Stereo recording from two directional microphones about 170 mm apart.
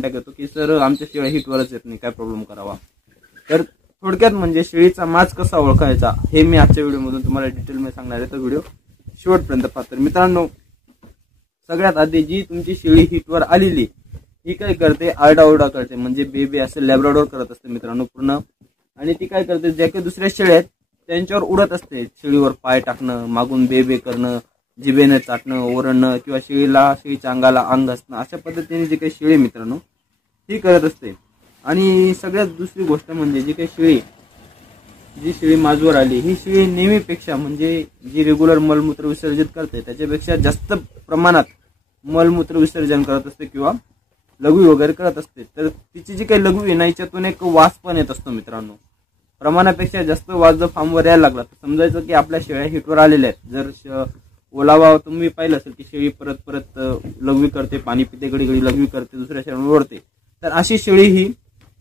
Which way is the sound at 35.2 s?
10° right (ahead or behind).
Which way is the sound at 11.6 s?
15° right (ahead or behind).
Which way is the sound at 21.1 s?
10° right (ahead or behind).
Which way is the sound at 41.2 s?
15° right (ahead or behind).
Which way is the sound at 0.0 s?
15° right (ahead or behind).